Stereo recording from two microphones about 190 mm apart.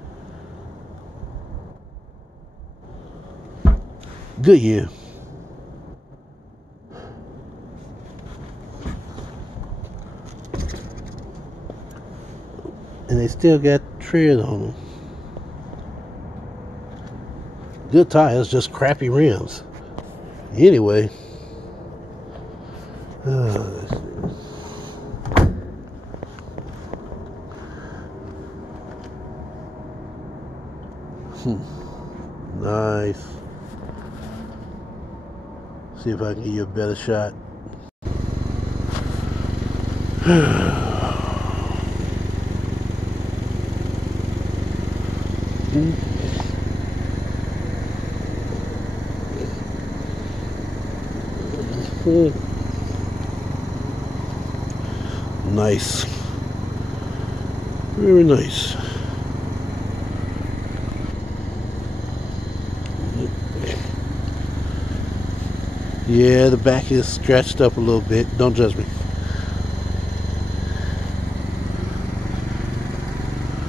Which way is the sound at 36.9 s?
5° left (ahead or behind).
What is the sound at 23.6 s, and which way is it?
Speech, 30° right (ahead or behind).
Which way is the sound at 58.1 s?
Centre (ahead or behind).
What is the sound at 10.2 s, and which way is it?
Vehicle, 45° right (ahead or behind).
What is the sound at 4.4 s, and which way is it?
Speech, 5° right (ahead or behind).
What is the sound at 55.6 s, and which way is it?
Speech, centre (ahead or behind).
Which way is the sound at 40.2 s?
5° right (ahead or behind).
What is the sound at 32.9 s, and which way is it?
Speech, 15° right (ahead or behind).